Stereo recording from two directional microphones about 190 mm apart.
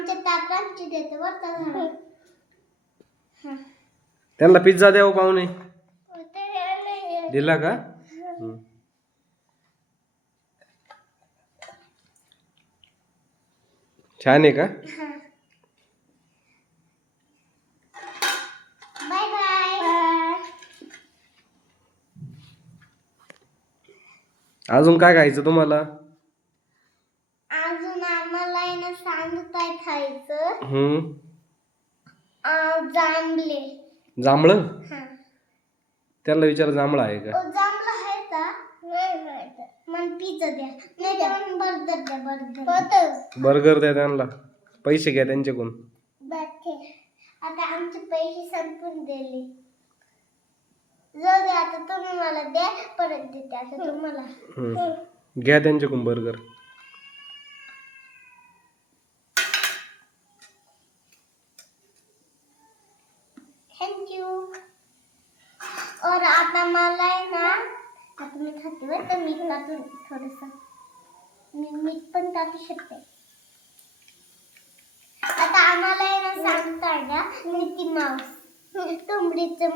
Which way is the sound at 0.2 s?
25° left (ahead or behind).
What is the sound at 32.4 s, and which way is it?
Child singing, 20° left (ahead or behind).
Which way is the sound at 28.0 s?
25° left (ahead or behind).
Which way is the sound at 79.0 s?
25° left (ahead or behind).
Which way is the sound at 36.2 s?
10° left (ahead or behind).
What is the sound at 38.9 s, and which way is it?
Babbling, 20° left (ahead or behind).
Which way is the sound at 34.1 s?
10° left (ahead or behind).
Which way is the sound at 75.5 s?
15° left (ahead or behind).